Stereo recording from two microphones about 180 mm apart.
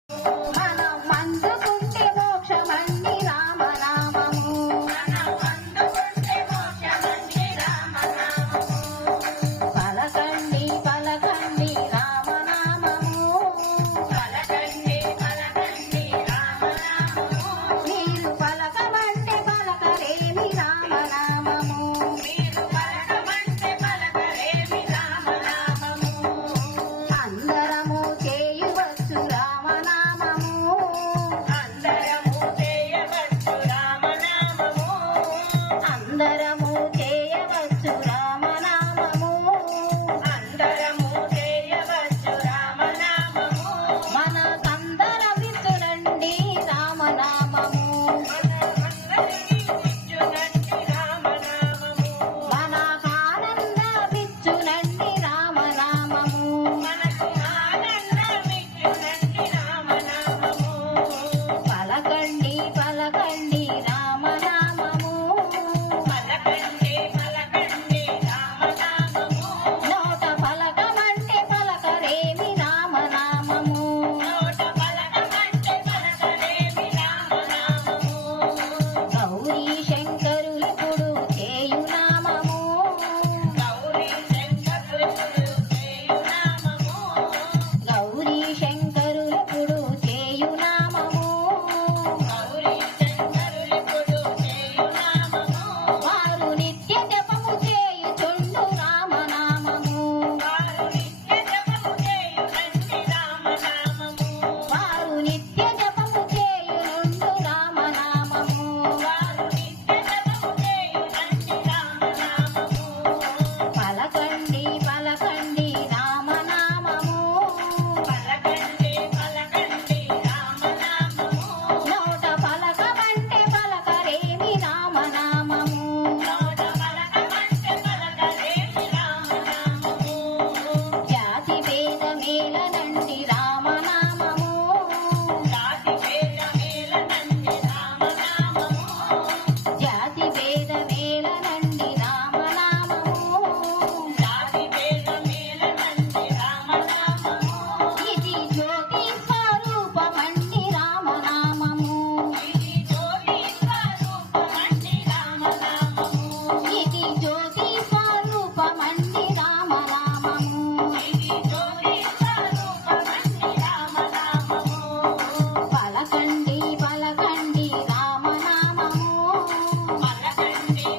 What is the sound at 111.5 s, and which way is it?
Music, 35° left (ahead or behind).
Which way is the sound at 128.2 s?
35° left (ahead or behind).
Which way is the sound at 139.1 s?
35° left (ahead or behind).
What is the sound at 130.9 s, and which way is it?
Music, 35° left (ahead or behind).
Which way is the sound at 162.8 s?
20° left (ahead or behind).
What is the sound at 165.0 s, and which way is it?
Music, 20° left (ahead or behind).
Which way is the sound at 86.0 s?
35° left (ahead or behind).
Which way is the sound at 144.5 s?
30° left (ahead or behind).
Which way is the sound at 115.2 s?
35° left (ahead or behind).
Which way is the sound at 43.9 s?
35° left (ahead or behind).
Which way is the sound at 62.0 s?
40° left (ahead or behind).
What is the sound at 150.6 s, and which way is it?
Music, 30° left (ahead or behind).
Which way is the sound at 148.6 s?
35° left (ahead or behind).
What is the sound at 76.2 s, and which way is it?
Music, 30° left (ahead or behind).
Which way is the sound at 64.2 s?
30° left (ahead or behind).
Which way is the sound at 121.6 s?
35° left (ahead or behind).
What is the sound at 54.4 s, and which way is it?
Music, 35° left (ahead or behind).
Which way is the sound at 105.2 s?
35° left (ahead or behind).